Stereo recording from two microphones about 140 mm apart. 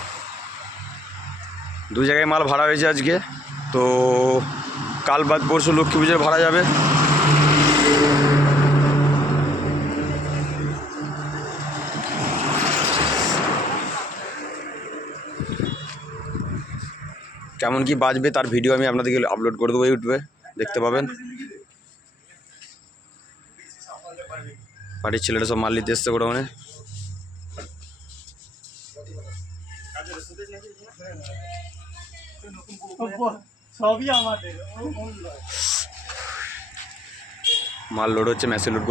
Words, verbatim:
দু জায়গায় মাল ভাড়া হয়েছে আজকে। তো কাল বাদ পরশু লক্ষ্মী পুজোর ভাড়া যাবে। কেমন কি বাজবে তার ভিডিও আমি আপনাদেরকে আপলোড করে দেবো ইউটিউবে, দেখতে পাবেন। বাড়ির ছেলেটা সব মাল নিতে এসছে গোডাউনে। মাল লোড হচ্ছে, মেশিন লোড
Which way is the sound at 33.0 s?
15° left (ahead or behind).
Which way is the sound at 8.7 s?
20° left (ahead or behind).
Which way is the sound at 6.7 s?
20° right (ahead or behind).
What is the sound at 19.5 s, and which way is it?
Speech, 5° left (ahead or behind).